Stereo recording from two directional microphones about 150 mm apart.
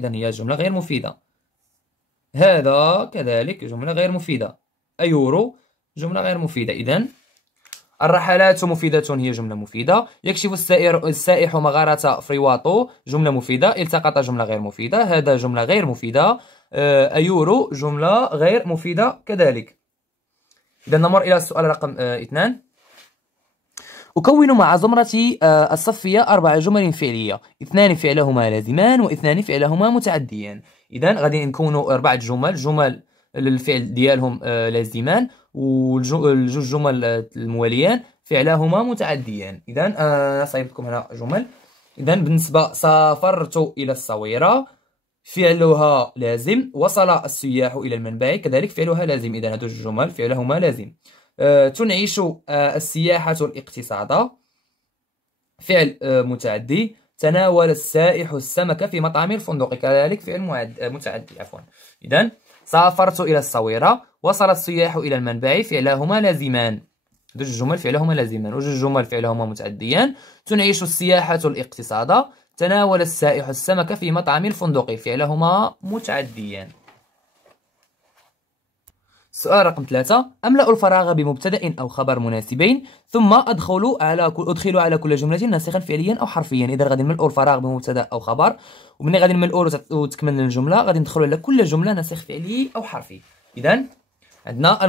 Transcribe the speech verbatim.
إذن هي جملة غير مفيدة. هذا كذلك جملة غير مفيدة. أيورو جملة غير مفيدة. إذن الرحلات مفيدة هي جملة مفيدة. يكشف السائر السائح مغارة فريواطو جملة مفيدة. التقط جملة غير مفيدة. هذا جملة غير مفيدة. أيورو جملة غير مفيدة كذلك. إذا نمر إلى السؤال رقم اثنان. أكون مع زمرتي الصفية أربع جمل فعلية، اثنان فعلهما لازمان واثنان فعلهما متعديان. إذا غادي نكونوا أربعة جمل، جمل الفعل ديالهم لازمان والجوج جمل المواليان فعلهما متعديان. إذا أنا صايبتكم هنا جمل. إذا بالنسبة سافرت إلى الصويرة فعلها لازم، وصل السياح إلى المنبع كذلك فعلها لازم. إذا هذو الجمل فعلهما لازم. أه تنعش أه السياحة الاقتصاد فعل أه متعدي. تناول السائح السمك في مطعم الفندق كذلك فعل متعدي عفوا. إذا سافرت إلى الصويرة، وصل السياح إلى المنبع فعلهما لازمان. هذو الجمل فعلهما لازمان وجوج الجمل فعلهما متعديان. تنعش السياحة الاقتصاد. تناول السائح السمك في مطعم الفندق فعلهما متعديان. السؤال رقم ثلاثة. أملأ الفراغ بمبتدأ أو خبر مناسبين، ثم أدخل على أدخل على كل جملة ناسخا فعليا أو حرفيا. إذا غادي نملأ الفراغ بمبتدأ أو خبر، ومني غادي نملأو وتكمل الجملة غادي ندخلوا على كل جملة ناسخ فعلي أو حرفي. إذا عندنا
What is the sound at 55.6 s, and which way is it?
Speech, 35° left (ahead or behind).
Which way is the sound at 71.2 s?
25° left (ahead or behind).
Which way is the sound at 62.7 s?
20° left (ahead or behind).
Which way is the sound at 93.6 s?
Centre (ahead or behind).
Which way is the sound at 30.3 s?
5° left (ahead or behind).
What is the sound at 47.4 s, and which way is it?
Speech, 35° left (ahead or behind).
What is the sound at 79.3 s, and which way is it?
Speech, 20° left (ahead or behind).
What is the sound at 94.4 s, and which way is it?
Speech, 30° left (ahead or behind).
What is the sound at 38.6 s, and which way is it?
Speech, centre (ahead or behind).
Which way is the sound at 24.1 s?
25° left (ahead or behind).